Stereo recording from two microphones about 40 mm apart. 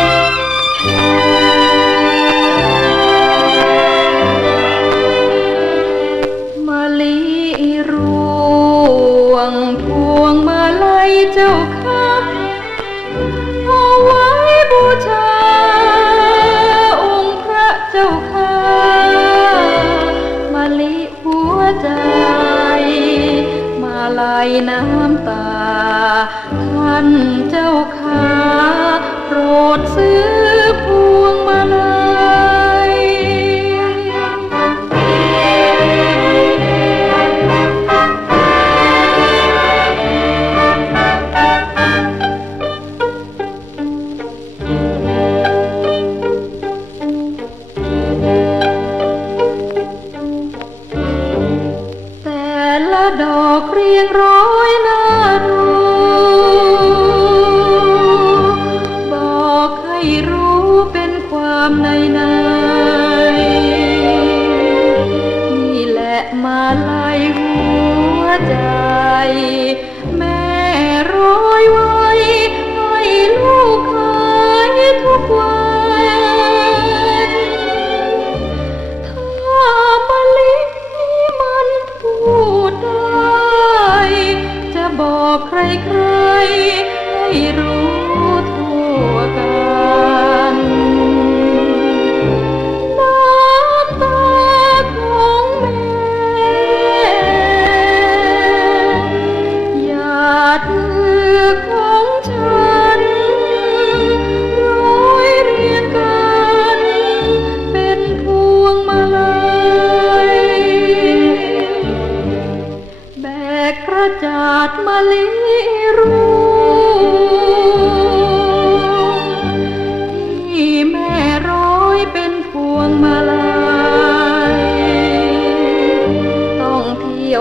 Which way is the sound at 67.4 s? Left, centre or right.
Centre.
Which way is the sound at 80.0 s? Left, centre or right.
Right.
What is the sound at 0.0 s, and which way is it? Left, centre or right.
Music, centre.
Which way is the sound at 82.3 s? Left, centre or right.
Right.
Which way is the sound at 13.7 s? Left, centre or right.
Right.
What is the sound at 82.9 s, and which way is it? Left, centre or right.
Music, centre.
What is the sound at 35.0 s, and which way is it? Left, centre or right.
Music, centre.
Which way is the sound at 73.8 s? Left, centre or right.
Right.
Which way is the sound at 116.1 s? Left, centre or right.
Right.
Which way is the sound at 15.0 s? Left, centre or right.
Centre.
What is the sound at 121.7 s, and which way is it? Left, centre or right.
Music, right.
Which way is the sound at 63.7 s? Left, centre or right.
Right.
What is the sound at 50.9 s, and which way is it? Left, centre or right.
Music, centre.